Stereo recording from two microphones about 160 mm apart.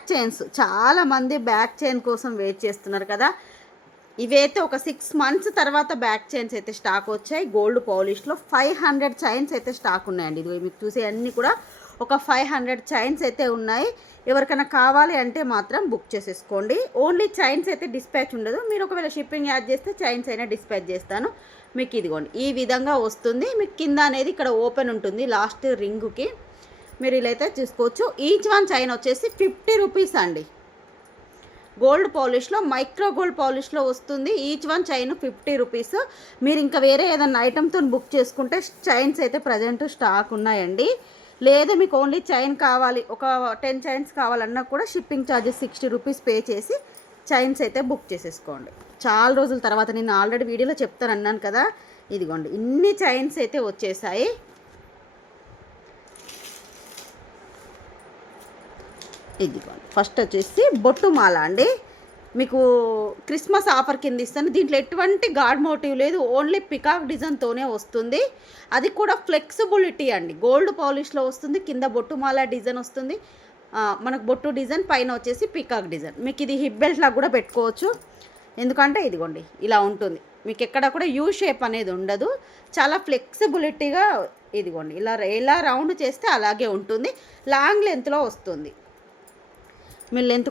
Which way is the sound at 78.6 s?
20° left (ahead or behind).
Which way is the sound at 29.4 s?
20° right (ahead or behind).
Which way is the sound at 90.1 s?
35° left (ahead or behind).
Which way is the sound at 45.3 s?
25° left (ahead or behind).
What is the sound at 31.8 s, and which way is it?
Speech, 5° right (ahead or behind).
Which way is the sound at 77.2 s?
20° left (ahead or behind).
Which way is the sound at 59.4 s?
30° left (ahead or behind).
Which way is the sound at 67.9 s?
Centre (ahead or behind).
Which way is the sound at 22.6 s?
Centre (ahead or behind).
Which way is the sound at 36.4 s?
20° left (ahead or behind).